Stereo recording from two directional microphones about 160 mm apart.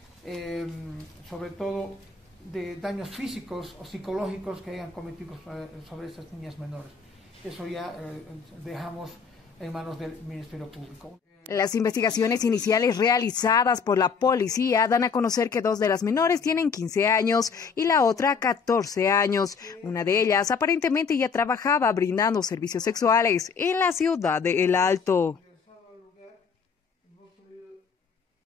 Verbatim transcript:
eh, sobre todo de daños físicos o psicológicos que hayan cometido sobre estas niñas menores. Eso ya eh, dejamos en manos del Ministerio Público. Las investigaciones iniciales realizadas por la policía dan a conocer que dos de las menores tienen quince años y la otra catorce años. Una de ellas aparentemente ya trabajaba brindando servicios sexuales en la ciudad de El Alto.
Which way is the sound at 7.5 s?
Centre (ahead or behind).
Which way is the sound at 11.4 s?
20° left (ahead or behind).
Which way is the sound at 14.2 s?
20° left (ahead or behind).